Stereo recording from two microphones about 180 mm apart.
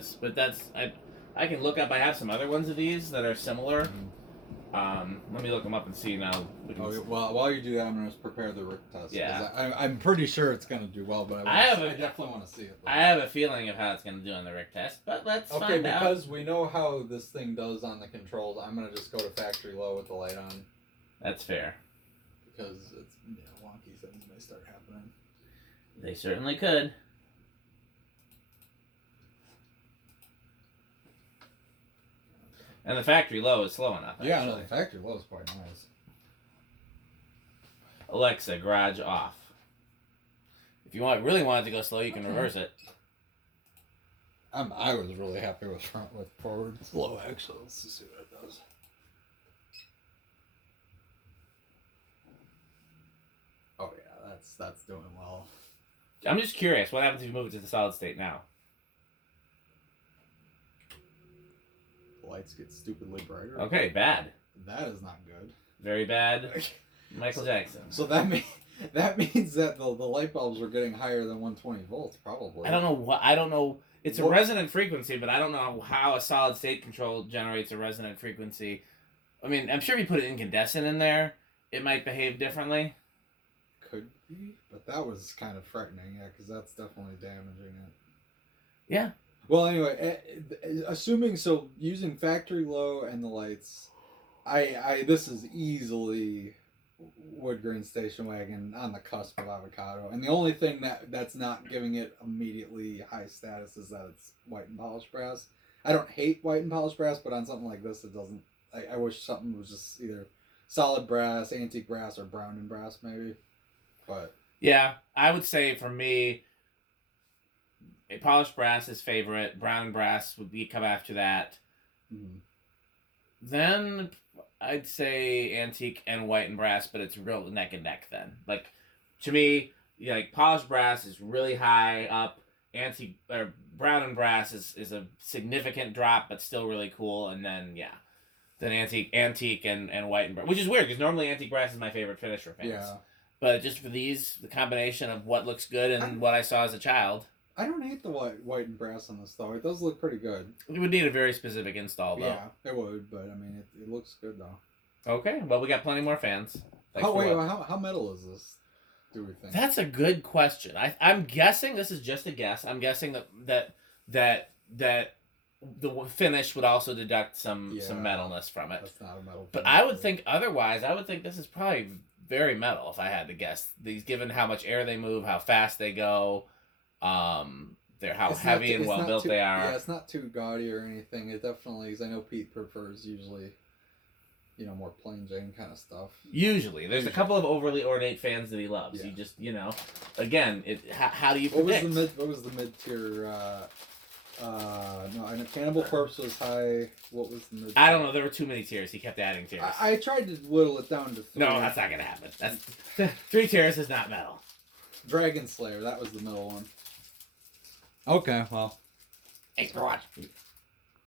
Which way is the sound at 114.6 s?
50° left (ahead or behind).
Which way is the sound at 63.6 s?
40° left (ahead or behind).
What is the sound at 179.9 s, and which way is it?
Speech, 25° right (ahead or behind).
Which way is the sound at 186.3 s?
45° left (ahead or behind).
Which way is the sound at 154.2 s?
30° right (ahead or behind).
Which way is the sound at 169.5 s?
40° left (ahead or behind).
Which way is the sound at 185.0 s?
25° right (ahead or behind).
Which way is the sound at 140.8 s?
40° left (ahead or behind).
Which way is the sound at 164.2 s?
45° left (ahead or behind).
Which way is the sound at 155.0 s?
40° left (ahead or behind).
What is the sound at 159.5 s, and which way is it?
Speech, 50° left (ahead or behind).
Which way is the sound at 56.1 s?
40° left (ahead or behind).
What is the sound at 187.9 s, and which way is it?
Speech, 45° left (ahead or behind).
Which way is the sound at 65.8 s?
40° left (ahead or behind).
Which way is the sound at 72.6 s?
45° left (ahead or behind).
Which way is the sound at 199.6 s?
30° right (ahead or behind).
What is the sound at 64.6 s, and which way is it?
Speech, 25° right (ahead or behind).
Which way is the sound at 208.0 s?
50° right (ahead or behind).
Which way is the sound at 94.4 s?
25° right (ahead or behind).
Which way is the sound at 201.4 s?
45° left (ahead or behind).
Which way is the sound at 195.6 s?
30° right (ahead or behind).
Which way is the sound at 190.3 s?
45° left (ahead or behind).